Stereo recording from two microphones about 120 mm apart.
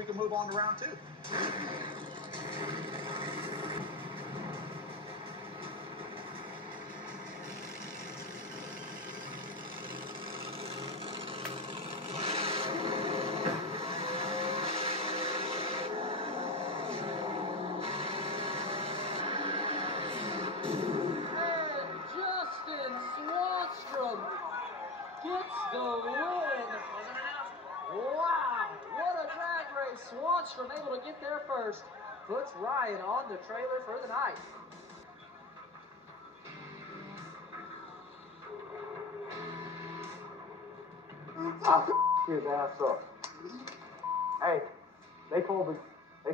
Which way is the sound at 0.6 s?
40° right (ahead or behind).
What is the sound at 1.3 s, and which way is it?
Vehicle, 45° right (ahead or behind).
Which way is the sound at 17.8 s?
50° right (ahead or behind).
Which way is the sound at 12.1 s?
50° right (ahead or behind).